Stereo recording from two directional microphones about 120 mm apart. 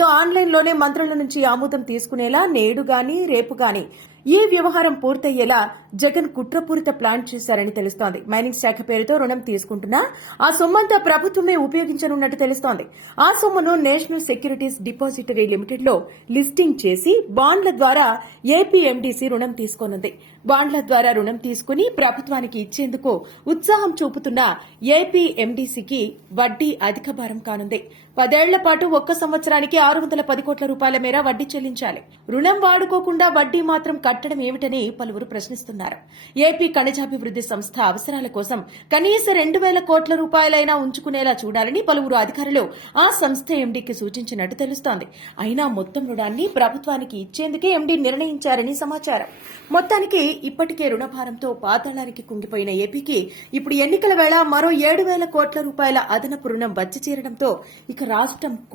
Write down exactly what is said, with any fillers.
ఆన్లైన్లోనే మంత్రుల నుంచి ఆమోదం తీసుకునేలా నేడు గాని రేపు గాని ఈ వ్యవహారం పూర్తయ్యేలా జగన్ కుట్రపూరిత ప్లాన్ చేశారని తెలుస్తోంది. మైనింగ్ శాఖ పేరుతో రుణం తీసుకుంటున్నా ఆ సొమ్మంతా ప్రభుత్వమే ఉపయోగించనున్నట్టు తెలుస్తోంది. ఆ సొమ్మును నేషనల్ సెక్యూరిటీస్ డిపాజిటరీ లిమిటెడ్ లో లిస్టింగ్ చేసి బాండ్ల ద్వారా ఏపీఎండీసీ రుణం తీసుకోనుంది. బాండ్ల ద్వారా రుణం తీసుకుని ప్రభుత్వానికి ఇచ్చేందుకు ఉత్సాహం చూపుతున్న ఏపీఎండీసీకి వడ్డీ అధిక భారం కానుంది. పదేళ్ల పాటు ఒక్క సంవత్సరానికి ఆరు వందల పది కోట్ల రూపాయల మేర వడ్డీ చెల్లించాలి. రుణం వాడుకోకుండా వడ్డీ మాత్రం కట్టడం ఏమిటని పలువురు ప్రశ్నిస్తున్నారు. ఏపీ ఖనిజాభివృద్ది సంస్థ అవసరాల కోసం కనీస రెండు వేల కోట్ల రూపాయలైనా ఉంచుకునేలా చూడాలని పలువురు అధికారులు ఆ సంస్థ ఎండీకి సూచించినట్టు తెలుస్తోంది. అయినా మొత్తం రుణాన్ని ప్రభుత్వానికి ఇచ్చేందుకే ఎండీ నిర్ణయించారని సమాచారం. మొత్తానికి ఇప్పటికే రుణభారంతో పాతాళానికి కుంగిపోయిన ఏపీకి ఇప్పుడు ఎన్నికల వేళ మరో ఏడు వేల కోట్ల రూపాయల అదనపు రుణం వచ్చి చేరడంతో ఇక రాష్ట్రం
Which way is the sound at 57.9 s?
40° right (ahead or behind).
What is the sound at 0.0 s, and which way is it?
A woman's voice, 35° right (ahead or behind).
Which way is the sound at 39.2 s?
40° right (ahead or behind).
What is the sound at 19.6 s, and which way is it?
A woman's voice, 45° right (ahead or behind).